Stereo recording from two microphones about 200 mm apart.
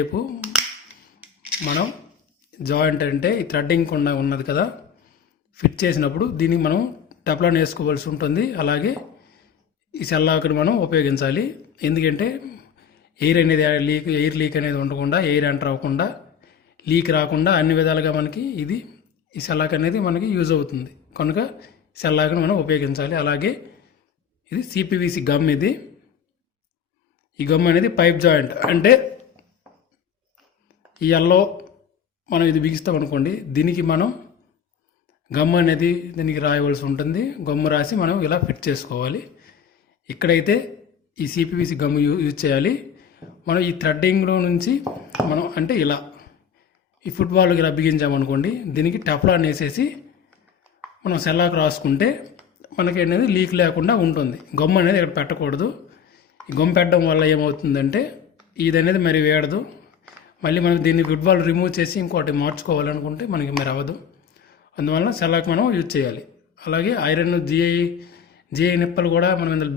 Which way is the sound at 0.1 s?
50° left (ahead or behind).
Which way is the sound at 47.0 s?
50° left (ahead or behind).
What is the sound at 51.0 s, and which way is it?
A man's voice, 50° left (ahead or behind).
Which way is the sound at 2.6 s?
50° left (ahead or behind).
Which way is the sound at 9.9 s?
50° left (ahead or behind).